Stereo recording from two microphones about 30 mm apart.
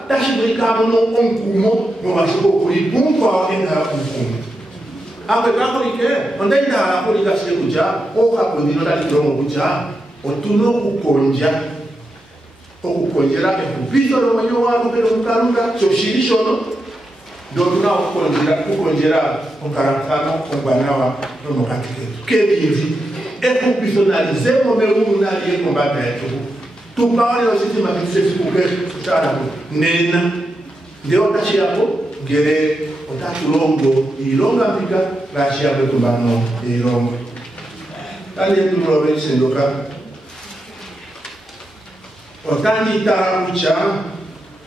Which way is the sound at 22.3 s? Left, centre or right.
Centre.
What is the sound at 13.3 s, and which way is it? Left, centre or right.
A man's voice, centre.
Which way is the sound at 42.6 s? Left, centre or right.
Centre.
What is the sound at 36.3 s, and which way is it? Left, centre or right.
A man's voice, centre.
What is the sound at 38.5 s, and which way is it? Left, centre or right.
A man's voice, centre.